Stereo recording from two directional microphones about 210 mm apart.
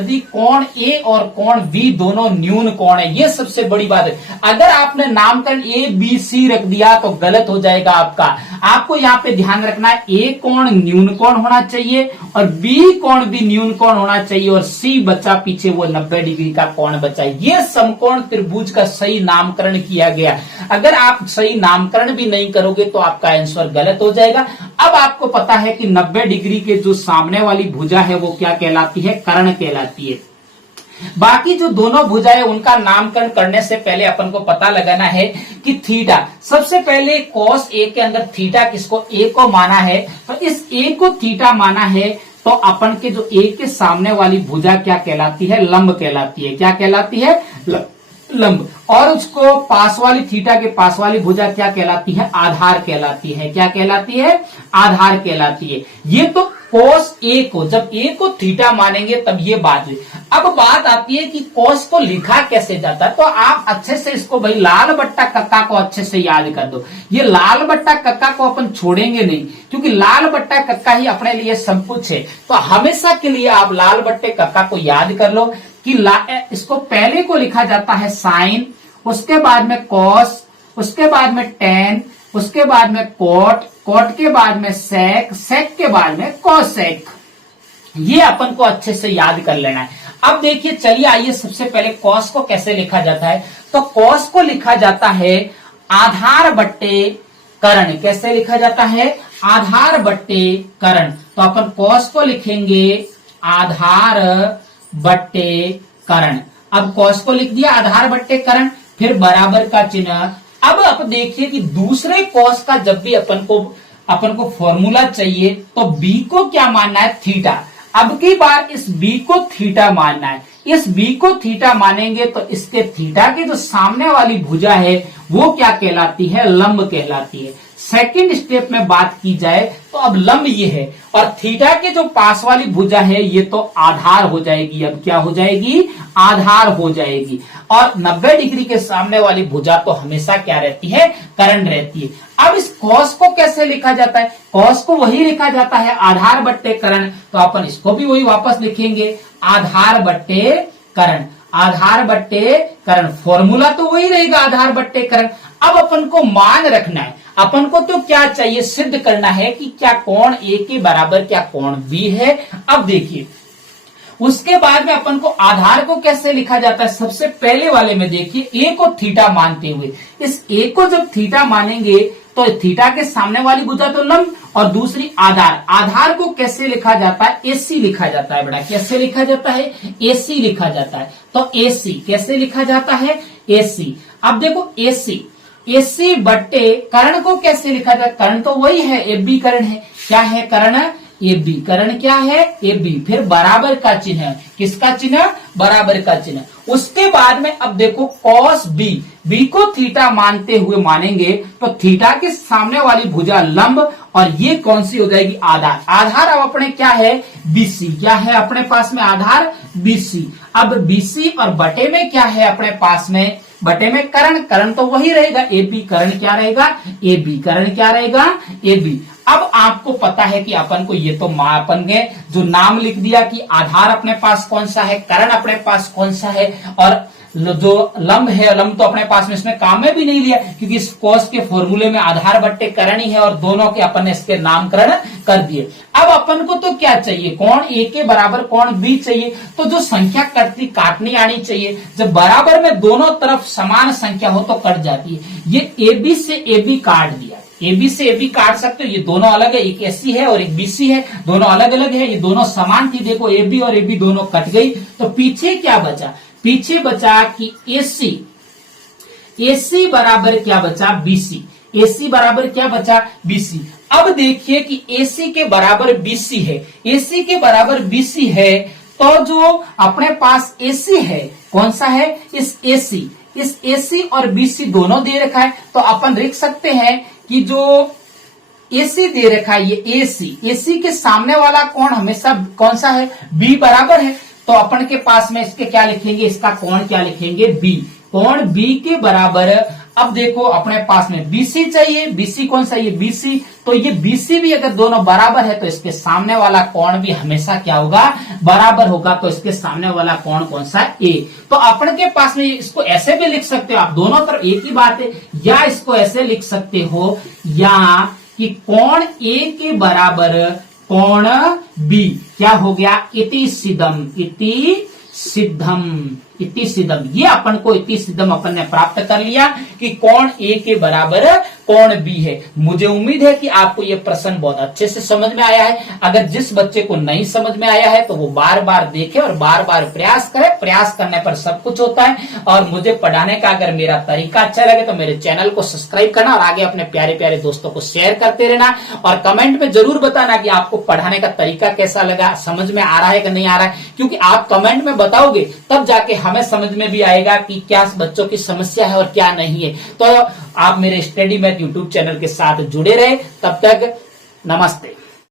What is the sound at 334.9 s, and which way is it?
Speech, 25° left (ahead or behind).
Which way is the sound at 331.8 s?
20° left (ahead or behind).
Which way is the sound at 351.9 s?
30° left (ahead or behind).